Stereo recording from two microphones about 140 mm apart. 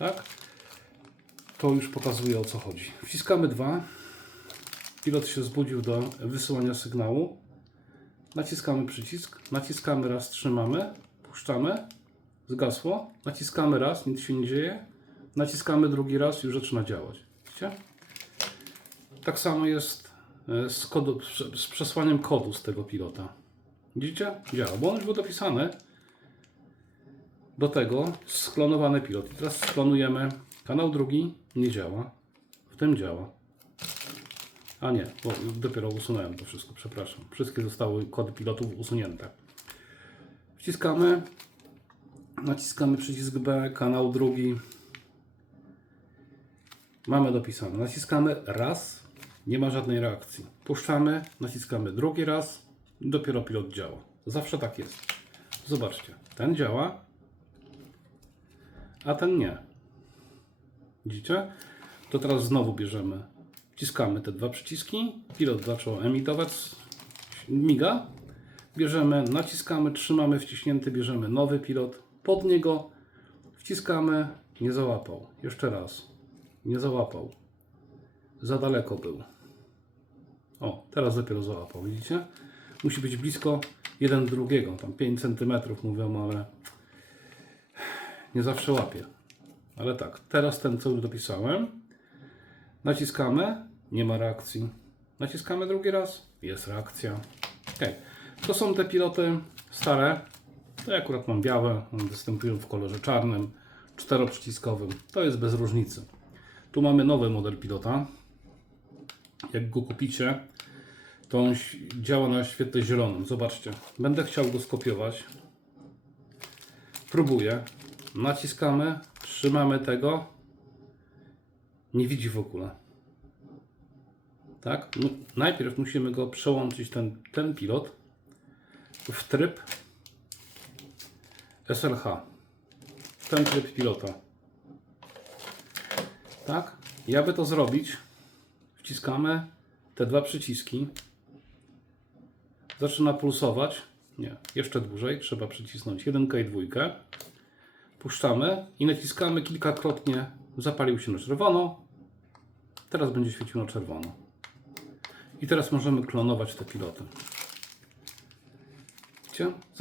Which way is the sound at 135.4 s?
15° left (ahead or behind).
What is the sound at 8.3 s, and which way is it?
Speech, 20° right (ahead or behind).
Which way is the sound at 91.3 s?
15° right (ahead or behind).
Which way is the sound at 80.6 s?
20° right (ahead or behind).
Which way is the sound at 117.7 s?
15° left (ahead or behind).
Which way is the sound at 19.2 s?
10° right (ahead or behind).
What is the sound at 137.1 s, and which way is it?
Speech, 20° right (ahead or behind).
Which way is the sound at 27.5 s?
10° right (ahead or behind).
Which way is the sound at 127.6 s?
15° right (ahead or behind).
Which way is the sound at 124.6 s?
10° right (ahead or behind).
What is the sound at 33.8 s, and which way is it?
Typing, 15° left (ahead or behind).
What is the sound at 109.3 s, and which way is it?
Speech, 25° right (ahead or behind).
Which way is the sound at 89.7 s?
15° right (ahead or behind).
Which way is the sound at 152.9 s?
15° right (ahead or behind).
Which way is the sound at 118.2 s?
10° right (ahead or behind).